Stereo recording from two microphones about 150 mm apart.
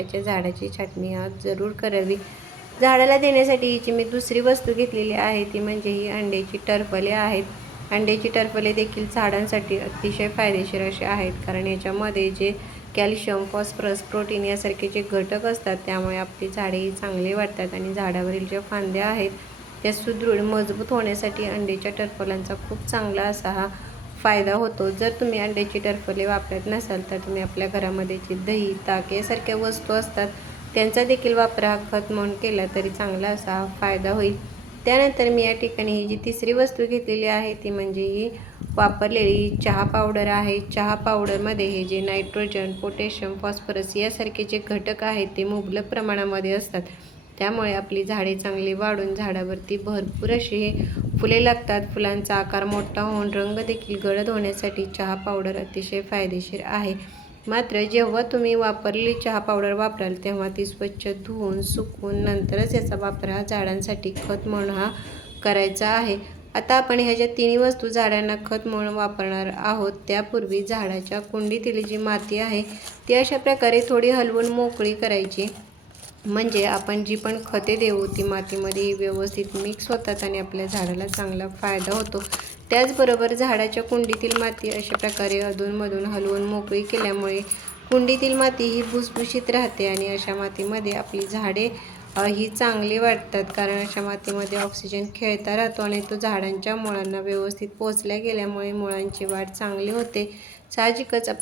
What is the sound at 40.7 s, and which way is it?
A woman's voice, 15° right (ahead or behind).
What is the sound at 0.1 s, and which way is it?
A woman's voice, 20° right (ahead or behind).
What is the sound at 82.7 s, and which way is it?
A woman's voice, 10° right (ahead or behind).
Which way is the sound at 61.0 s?
15° right (ahead or behind).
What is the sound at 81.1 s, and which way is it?
A woman's voice, 15° right (ahead or behind).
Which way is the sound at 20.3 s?
20° right (ahead or behind).